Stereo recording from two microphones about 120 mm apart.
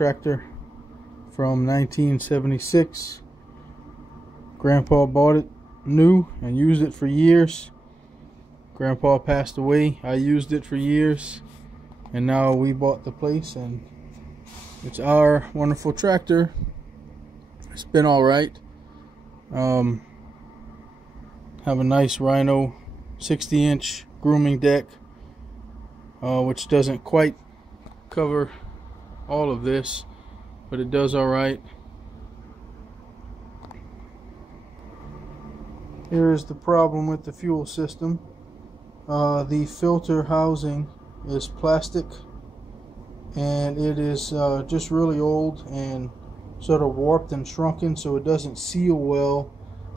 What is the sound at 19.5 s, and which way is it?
Speech, 25° right (ahead or behind).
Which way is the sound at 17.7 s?
40° right (ahead or behind).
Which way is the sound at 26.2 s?
Centre (ahead or behind).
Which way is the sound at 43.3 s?
Centre (ahead or behind).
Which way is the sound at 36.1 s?
Centre (ahead or behind).